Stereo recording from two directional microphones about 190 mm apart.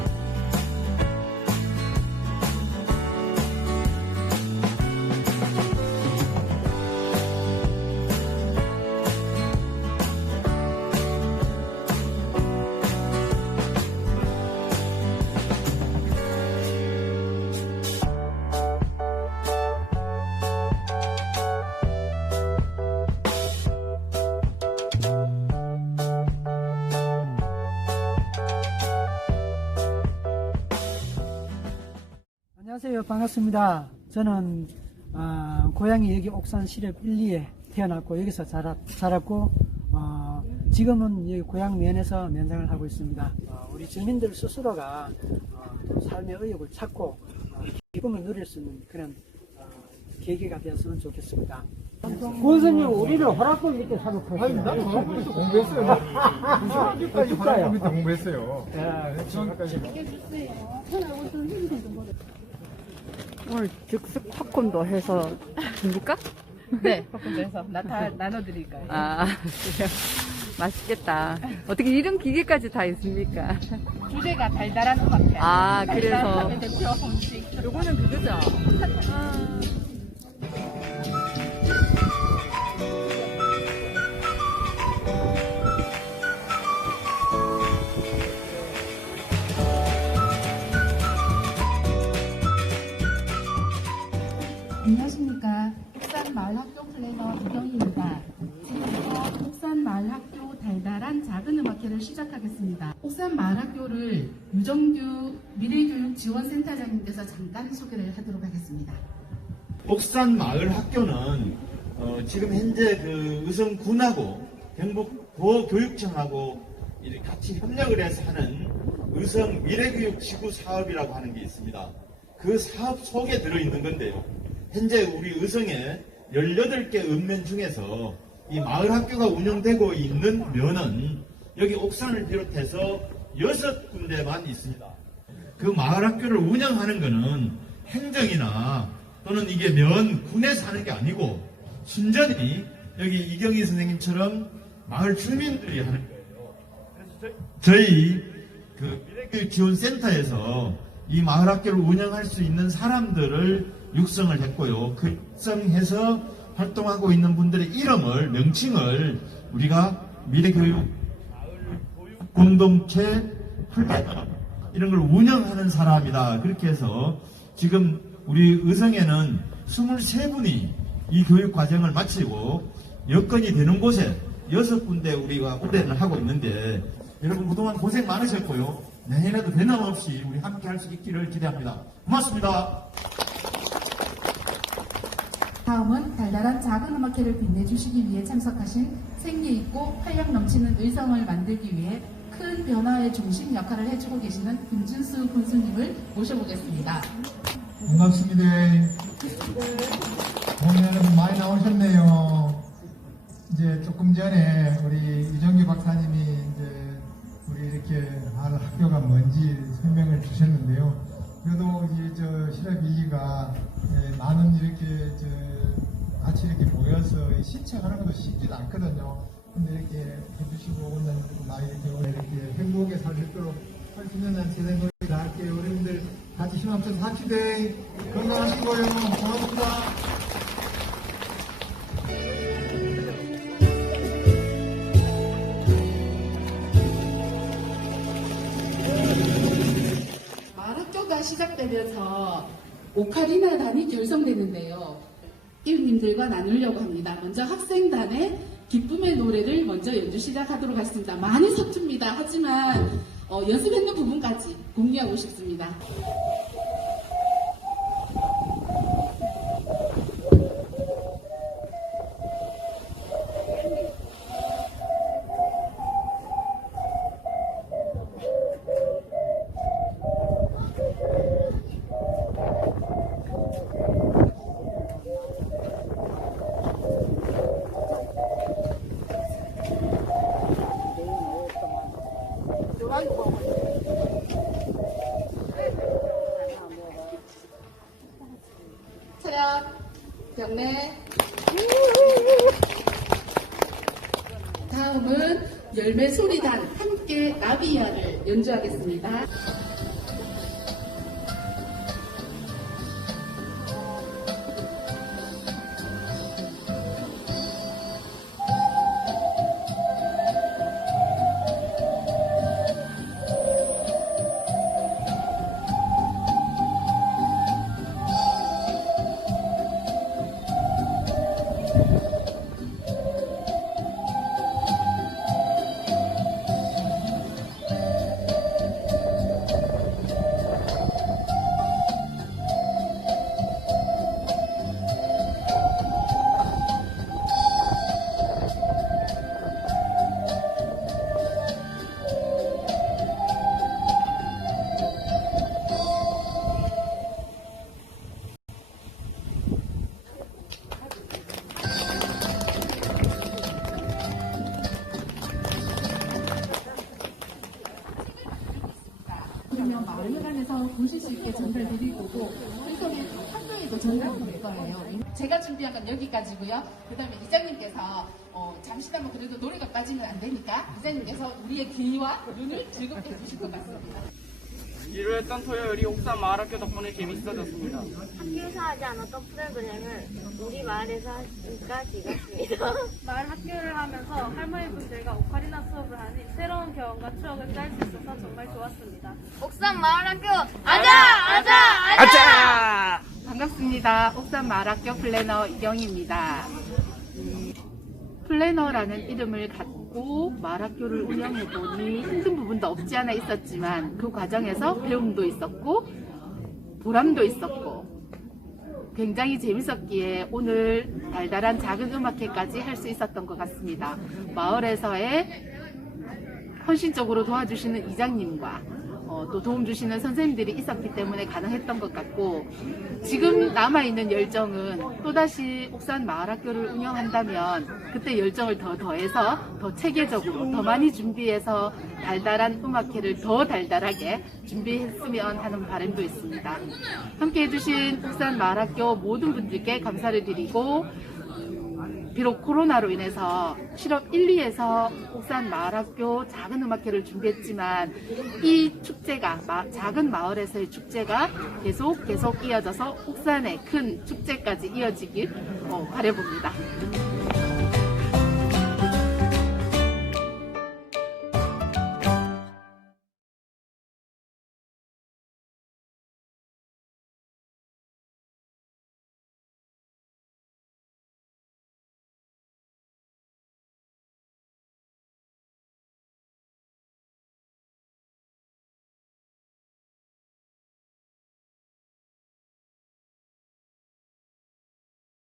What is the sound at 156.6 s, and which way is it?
Speech, 15° right (ahead or behind).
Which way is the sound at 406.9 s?
Centre (ahead or behind).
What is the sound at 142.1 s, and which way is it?
Speech, 10° right (ahead or behind).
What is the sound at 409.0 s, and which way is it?
A woman's voice, centre (ahead or behind).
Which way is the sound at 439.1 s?
Centre (ahead or behind).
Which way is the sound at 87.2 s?
Centre (ahead or behind).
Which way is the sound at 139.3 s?
5° right (ahead or behind).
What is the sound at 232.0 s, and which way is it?
Music, 45° right (ahead or behind).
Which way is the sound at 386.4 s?
5° right (ahead or behind).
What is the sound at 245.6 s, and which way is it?
A woman's voice, 40° right (ahead or behind).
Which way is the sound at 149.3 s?
15° right (ahead or behind).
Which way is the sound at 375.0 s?
Centre (ahead or behind).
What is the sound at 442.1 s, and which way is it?
A woman's voice, centre (ahead or behind).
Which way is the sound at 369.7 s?
35° left (ahead or behind).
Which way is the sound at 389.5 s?
Centre (ahead or behind).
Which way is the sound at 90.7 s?
Centre (ahead or behind).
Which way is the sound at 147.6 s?
15° right (ahead or behind).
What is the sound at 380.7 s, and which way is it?
Speech, 5° right (ahead or behind).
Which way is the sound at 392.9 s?
5° left (ahead or behind).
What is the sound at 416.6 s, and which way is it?
A woman's voice, centre (ahead or behind).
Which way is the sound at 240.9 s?
45° right (ahead or behind).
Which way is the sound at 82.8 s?
Centre (ahead or behind).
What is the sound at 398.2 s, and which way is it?
A woman's voice, centre (ahead or behind).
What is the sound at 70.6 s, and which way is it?
Speech, centre (ahead or behind).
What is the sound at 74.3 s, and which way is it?
Speech, centre (ahead or behind).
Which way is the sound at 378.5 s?
5° right (ahead or behind).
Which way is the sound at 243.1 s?
30° right (ahead or behind).